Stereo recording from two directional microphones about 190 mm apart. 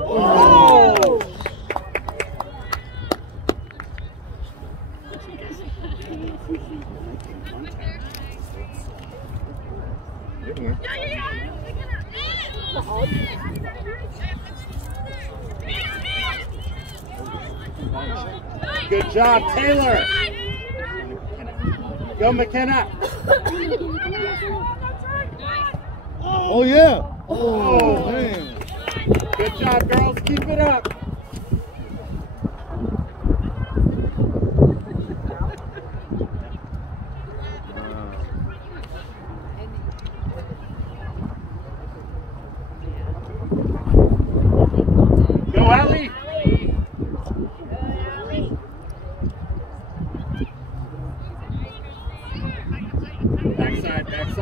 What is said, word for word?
Good job, Taylor. Go, McKenna. Oh, yeah. Oh, man. Good job, girls. Keep it up. Go, Allie. Backside, backside.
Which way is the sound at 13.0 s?
75° left (ahead or behind).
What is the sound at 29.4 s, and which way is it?
Speech, 45° right (ahead or behind).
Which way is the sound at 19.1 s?
50° right (ahead or behind).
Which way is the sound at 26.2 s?
40° left (ahead or behind).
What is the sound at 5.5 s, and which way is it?
Chatter, 30° left (ahead or behind).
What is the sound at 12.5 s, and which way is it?
Run, 75° left (ahead or behind).